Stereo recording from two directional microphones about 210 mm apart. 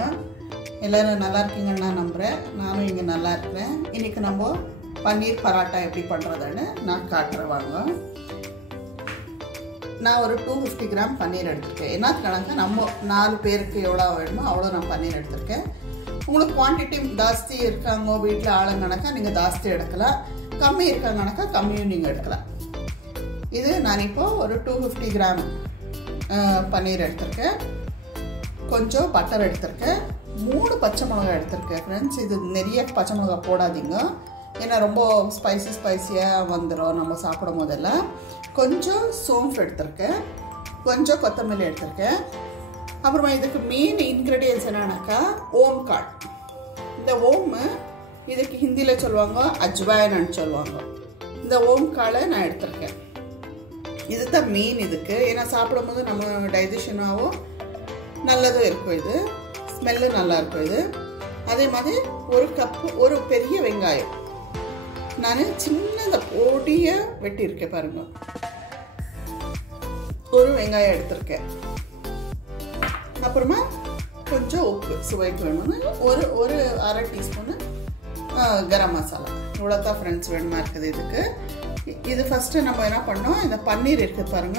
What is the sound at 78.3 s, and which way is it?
A woman's voice, 50° right (ahead or behind).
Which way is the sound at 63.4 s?
55° right (ahead or behind).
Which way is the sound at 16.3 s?
45° right (ahead or behind).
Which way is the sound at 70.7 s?
55° right (ahead or behind).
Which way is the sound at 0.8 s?
55° right (ahead or behind).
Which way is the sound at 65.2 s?
55° right (ahead or behind).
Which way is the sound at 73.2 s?
50° right (ahead or behind).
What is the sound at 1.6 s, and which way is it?
Speech, centre (ahead or behind).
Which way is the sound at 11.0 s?
45° right (ahead or behind).